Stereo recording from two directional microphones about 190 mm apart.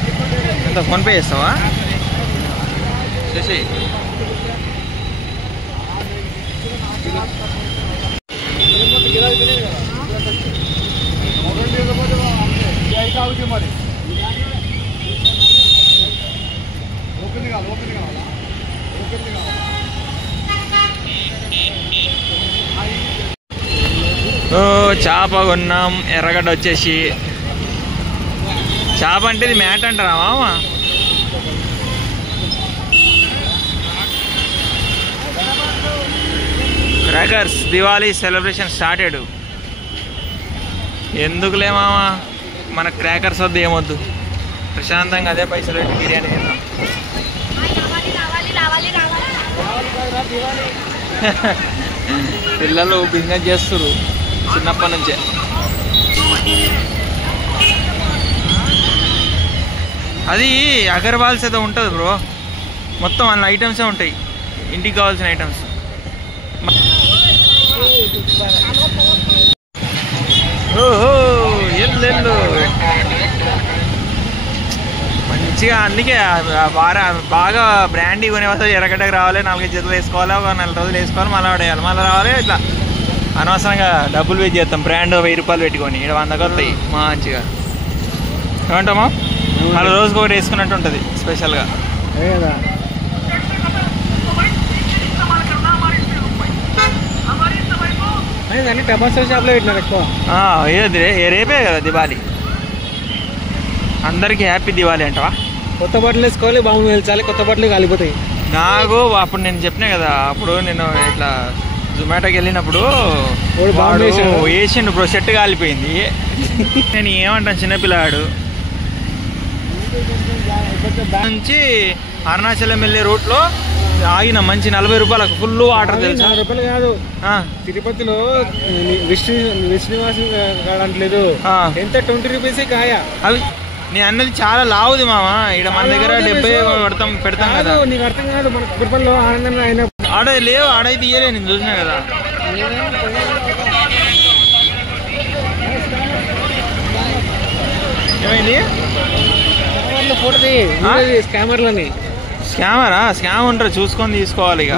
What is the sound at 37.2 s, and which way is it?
Speech, 5° left (ahead or behind).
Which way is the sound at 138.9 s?
55° left (ahead or behind).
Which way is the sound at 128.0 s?
65° left (ahead or behind).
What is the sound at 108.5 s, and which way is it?
Speech, centre (ahead or behind).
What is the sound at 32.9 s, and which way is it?
Vehicle, 70° left (ahead or behind).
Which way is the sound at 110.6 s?
5° left (ahead or behind).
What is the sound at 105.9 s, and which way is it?
Speech, 65° left (ahead or behind).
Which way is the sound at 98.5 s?
70° left (ahead or behind).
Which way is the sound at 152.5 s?
5° left (ahead or behind).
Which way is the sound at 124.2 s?
15° left (ahead or behind).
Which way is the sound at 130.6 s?
60° left (ahead or behind).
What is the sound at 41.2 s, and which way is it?
Speech, 5° left (ahead or behind).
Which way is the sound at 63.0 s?
20° left (ahead or behind).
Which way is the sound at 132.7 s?
65° left (ahead or behind).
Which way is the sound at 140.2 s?
10° left (ahead or behind).